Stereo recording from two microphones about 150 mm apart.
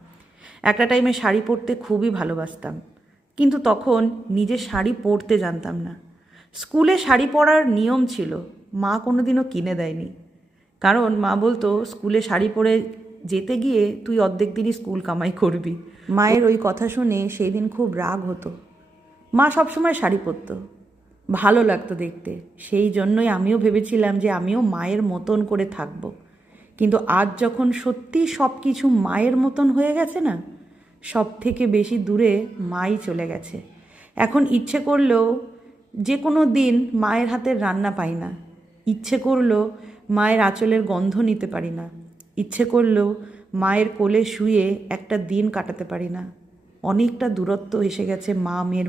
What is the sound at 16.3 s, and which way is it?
Speech, 20° right (ahead or behind).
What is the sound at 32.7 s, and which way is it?
A woman's voice, 5° right (ahead or behind).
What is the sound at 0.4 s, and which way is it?
A woman's voice, 5° right (ahead or behind).